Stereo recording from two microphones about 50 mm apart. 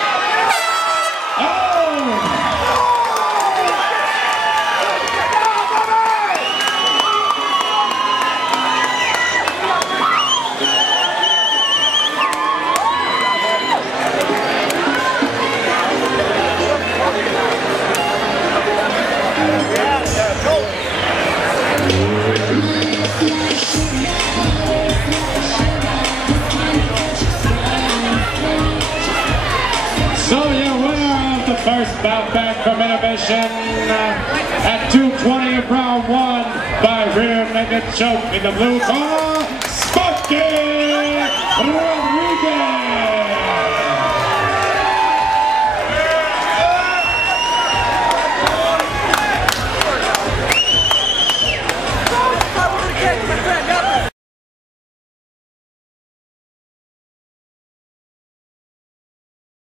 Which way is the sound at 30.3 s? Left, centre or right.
Right.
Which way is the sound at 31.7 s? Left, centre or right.
Right.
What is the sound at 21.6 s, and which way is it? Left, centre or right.
Vehicle, centre.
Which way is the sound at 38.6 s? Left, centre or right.
Centre.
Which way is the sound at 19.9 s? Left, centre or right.
Centre.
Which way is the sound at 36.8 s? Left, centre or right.
Right.